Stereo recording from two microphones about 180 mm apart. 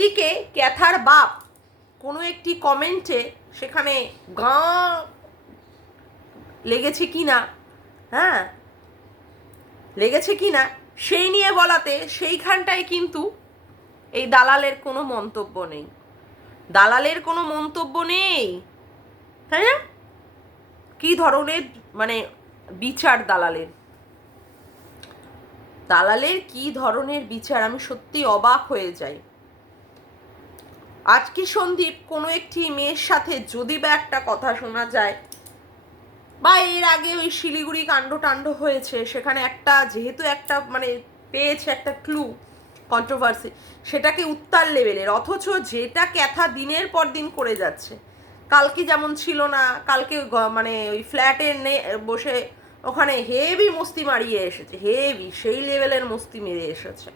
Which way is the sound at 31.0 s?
20° left (ahead or behind).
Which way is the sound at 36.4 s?
25° left (ahead or behind).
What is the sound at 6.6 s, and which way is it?
A woman's voice, 15° left (ahead or behind).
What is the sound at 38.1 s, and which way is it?
A woman's voice, 20° left (ahead or behind).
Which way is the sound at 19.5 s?
5° left (ahead or behind).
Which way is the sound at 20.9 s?
10° left (ahead or behind).